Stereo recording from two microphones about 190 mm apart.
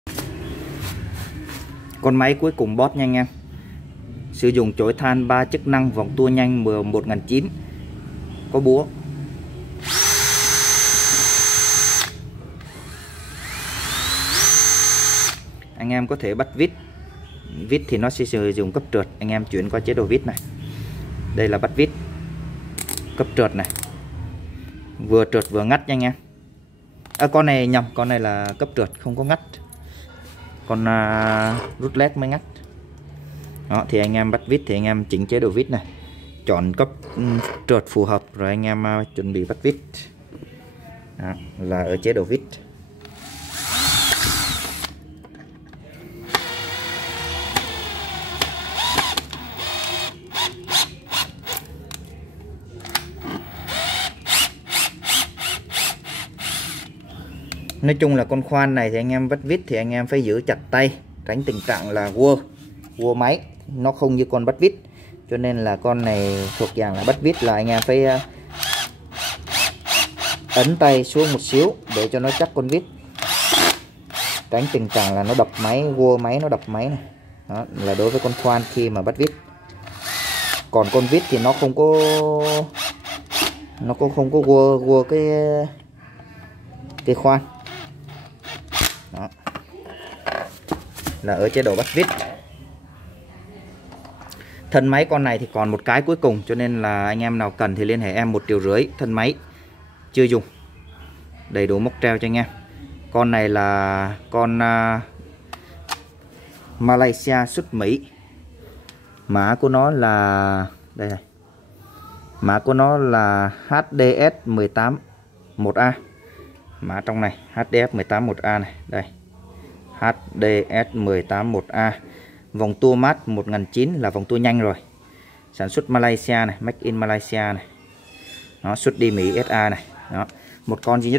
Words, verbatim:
Con máy cuối cùng bót nhanh em. Sử dụng chổi than ba chức năng vòng tua nhanh M một nghìn chín trăm, có búa. Anh em có thể bắt vít. Vít thì nó sẽ sử dụng cấp trượt, anh em chuyển qua chế độ vít này. Đây là bắt vít cấp trượt này, vừa trượt vừa ngắt nha anh em. À, con này nhầm, con này là cấp trượt không có ngắt, con uh, rút led mới ngắt. Đó, thì anh em bắt vít thì anh em chỉnh chế độ vít này, chọn cấp um, trượt phù hợp rồi anh em uh, chuẩn bị bắt vít. Đó, là ở chế độ vít. Nói chung là con khoan này thì anh em vắt vít thì anh em phải giữ chặt tay, tránh tình trạng là quơ quơ máy, nó không như con bắt vít. Cho nên là con này thuộc dạng là bắt vít là anh em phải ấn tay xuống một xíu để cho nó chắc con vít, tránh tình trạng là nó đập máy, quơ máy, nó đập máy này. Đó là đối với con khoan khi mà bắt vít. Còn con vít thì nó không có nó cũng không có quơ quơ cái cái khoan. Đó là ở chế độ bắt vít. Thân máy con này thì còn một cái cuối cùng, cho nên là anh em nào cần thì liên hệ em. Một triệu rưỡi thân máy chưa dùng, đầy đủ móc treo cho anh em. Con này là con uh, Malaysia xuất Mỹ. Mã của nó là đây này, mã của nó là H D S một tám một A. Mã trong này H D S một tám một A này, đây H D S một tám một A. Vòng tua mát một nghìn chín trăm là vòng tua nhanh rồi, sản xuất Malaysia này, make in Malaysia này. Nó xuất đi Mỹ S A này. Đó, một con duy nhất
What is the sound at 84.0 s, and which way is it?
Speech, 25° right (ahead or behind).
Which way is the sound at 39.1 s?
20° right (ahead or behind).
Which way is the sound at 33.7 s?
35° right (ahead or behind).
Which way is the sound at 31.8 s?
25° right (ahead or behind).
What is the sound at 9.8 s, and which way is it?
Drill, centre (ahead or behind).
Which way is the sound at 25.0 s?
5° left (ahead or behind).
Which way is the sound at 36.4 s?
40° right (ahead or behind).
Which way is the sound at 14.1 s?
5° left (ahead or behind).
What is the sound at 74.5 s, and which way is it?
Speech, 15° right (ahead or behind).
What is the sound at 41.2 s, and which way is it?
Speech, 10° right (ahead or behind).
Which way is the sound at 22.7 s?
10° left (ahead or behind).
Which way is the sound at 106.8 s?
20° left (ahead or behind).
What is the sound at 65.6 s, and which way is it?
Speech, 10° right (ahead or behind).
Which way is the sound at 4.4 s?
5° left (ahead or behind).